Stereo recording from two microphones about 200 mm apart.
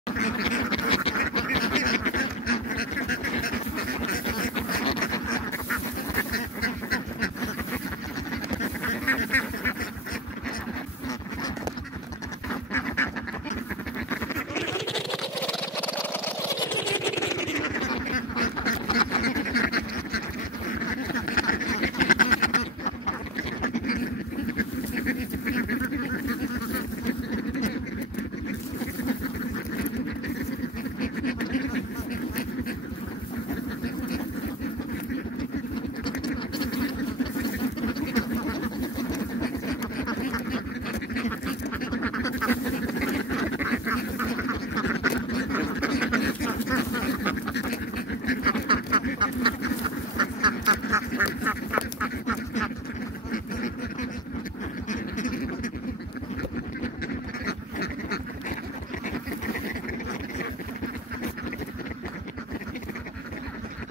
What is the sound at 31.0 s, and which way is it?
Duck, 45° left (ahead or behind).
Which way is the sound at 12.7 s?
10° left (ahead or behind).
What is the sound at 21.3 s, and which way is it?
Duck, 45° left (ahead or behind).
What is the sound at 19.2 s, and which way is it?
Duck, 50° left (ahead or behind).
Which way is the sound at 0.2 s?
25° left (ahead or behind).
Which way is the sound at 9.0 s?
10° left (ahead or behind).